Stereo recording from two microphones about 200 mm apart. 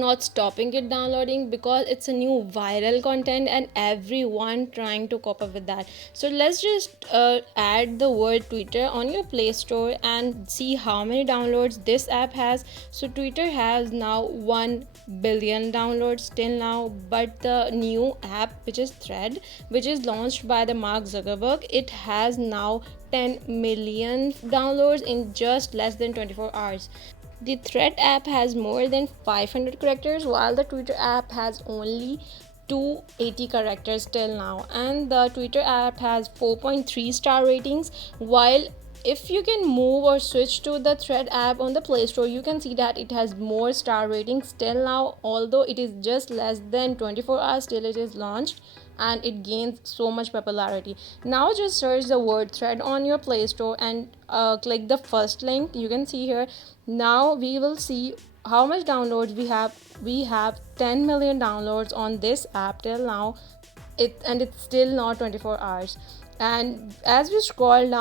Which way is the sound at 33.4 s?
20° right (ahead or behind).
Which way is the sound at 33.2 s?
Centre (ahead or behind).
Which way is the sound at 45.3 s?
10° right (ahead or behind).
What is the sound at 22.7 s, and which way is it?
Speech, 25° right (ahead or behind).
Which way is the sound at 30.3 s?
15° right (ahead or behind).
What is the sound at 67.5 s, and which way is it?
A woman's voice, 25° right (ahead or behind).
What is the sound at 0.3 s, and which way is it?
A woman's voice, 35° right (ahead or behind).